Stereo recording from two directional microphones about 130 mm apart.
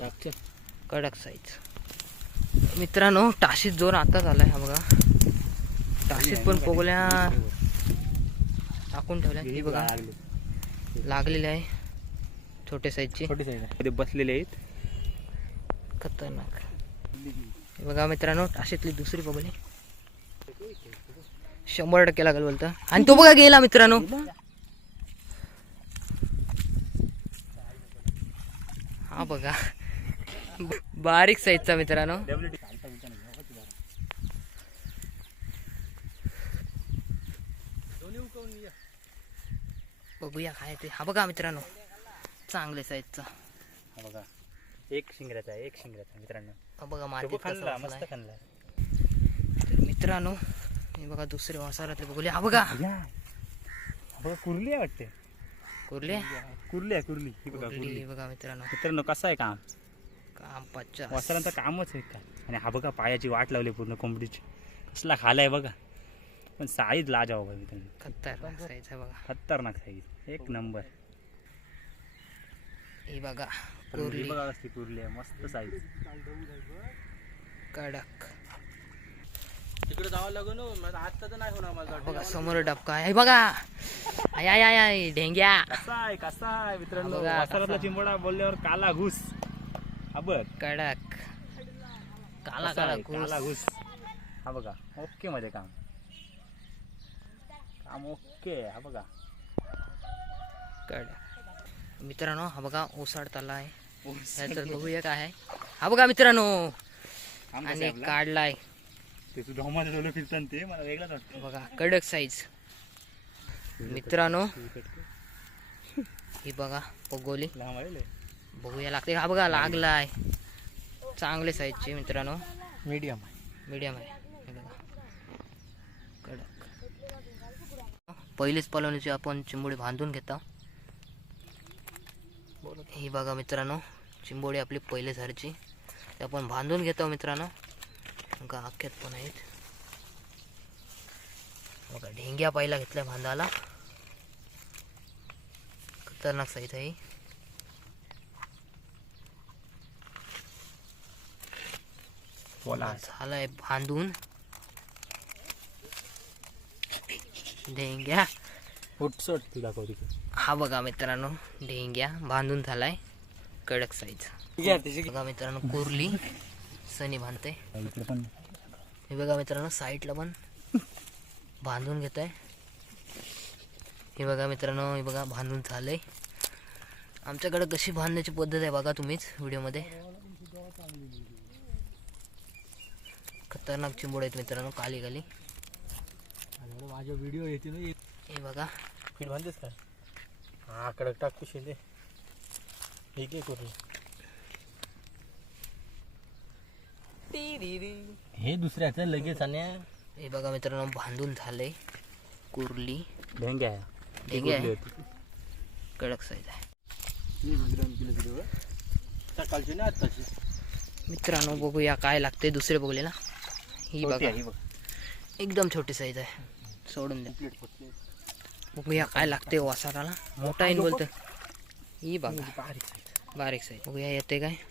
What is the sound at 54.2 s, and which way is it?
Speech, 60° left (ahead or behind).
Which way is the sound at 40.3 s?
10° left (ahead or behind).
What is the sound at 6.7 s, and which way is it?
Speech, 15° left (ahead or behind).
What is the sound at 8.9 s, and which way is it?
Speech, 5° left (ahead or behind).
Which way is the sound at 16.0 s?
10° left (ahead or behind).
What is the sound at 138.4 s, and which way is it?
Speech, centre (ahead or behind).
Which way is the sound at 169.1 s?
Centre (ahead or behind).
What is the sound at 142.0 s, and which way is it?
Speech, centre (ahead or behind).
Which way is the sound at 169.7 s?
Centre (ahead or behind).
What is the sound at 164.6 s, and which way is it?
Speech, 20° left (ahead or behind).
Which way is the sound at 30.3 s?
5° right (ahead or behind).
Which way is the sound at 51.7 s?
10° left (ahead or behind).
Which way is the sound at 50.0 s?
Centre (ahead or behind).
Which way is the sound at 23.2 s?
30° left (ahead or behind).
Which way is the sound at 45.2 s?
25° right (ahead or behind).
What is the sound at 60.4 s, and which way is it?
Speech, centre (ahead or behind).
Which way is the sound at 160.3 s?
10° left (ahead or behind).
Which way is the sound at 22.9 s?
15° left (ahead or behind).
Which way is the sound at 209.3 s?
40° left (ahead or behind).